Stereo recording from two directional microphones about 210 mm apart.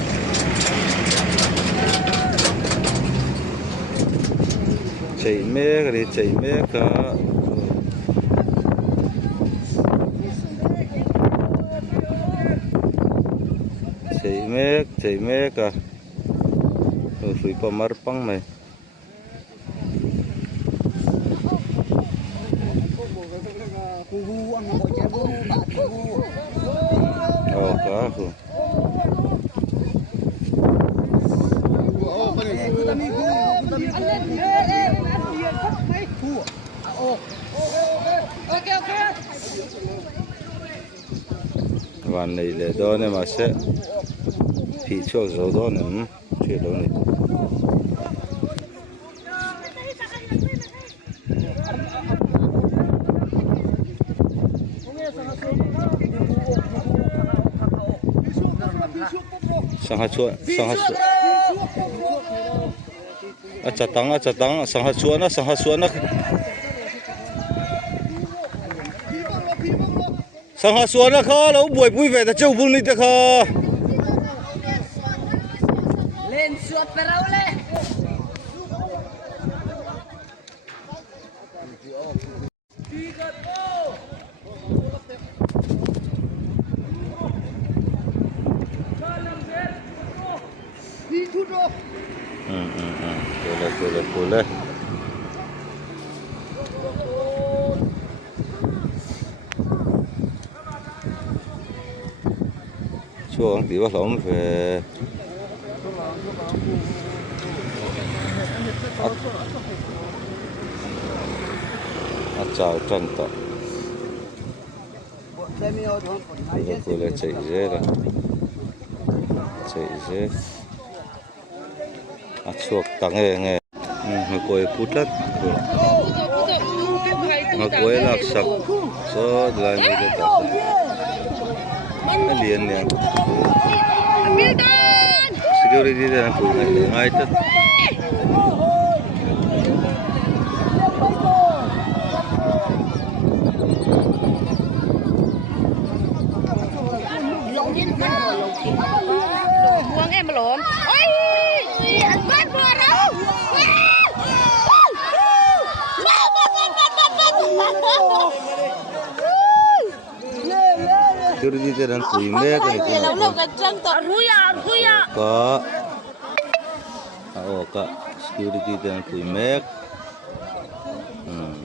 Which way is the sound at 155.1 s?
40° left (ahead or behind).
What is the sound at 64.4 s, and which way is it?
Speech, 5° left (ahead or behind).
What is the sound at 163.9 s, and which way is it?
A woman's voice, 40° right (ahead or behind).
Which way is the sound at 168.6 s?
30° left (ahead or behind).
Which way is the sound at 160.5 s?
35° right (ahead or behind).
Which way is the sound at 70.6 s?
5° left (ahead or behind).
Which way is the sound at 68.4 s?
25° left (ahead or behind).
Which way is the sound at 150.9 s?
40° left (ahead or behind).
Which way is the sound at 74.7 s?
40° right (ahead or behind).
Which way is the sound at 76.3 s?
45° left (ahead or behind).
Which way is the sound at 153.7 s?
35° left (ahead or behind).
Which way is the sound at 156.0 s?
25° left (ahead or behind).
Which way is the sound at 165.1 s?
15° right (ahead or behind).